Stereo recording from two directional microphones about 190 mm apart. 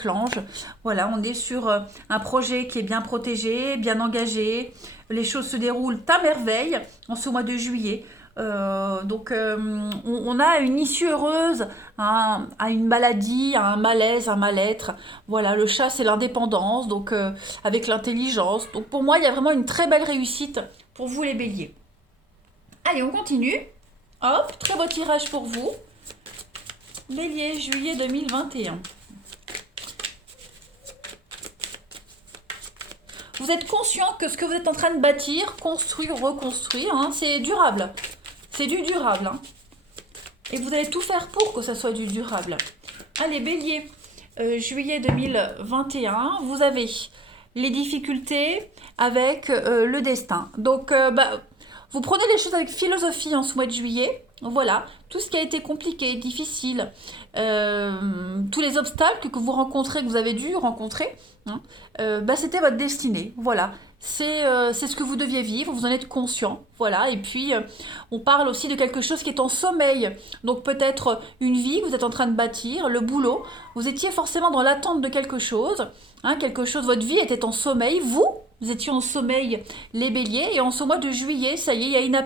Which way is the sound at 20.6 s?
35° right (ahead or behind).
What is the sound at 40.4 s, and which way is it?
Speech, 30° right (ahead or behind).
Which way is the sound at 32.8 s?
25° right (ahead or behind).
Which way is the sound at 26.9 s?
35° right (ahead or behind).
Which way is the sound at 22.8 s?
45° right (ahead or behind).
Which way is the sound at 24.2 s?
30° right (ahead or behind).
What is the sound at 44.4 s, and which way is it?
Speech, 45° right (ahead or behind).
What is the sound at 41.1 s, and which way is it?
Speech, 25° right (ahead or behind).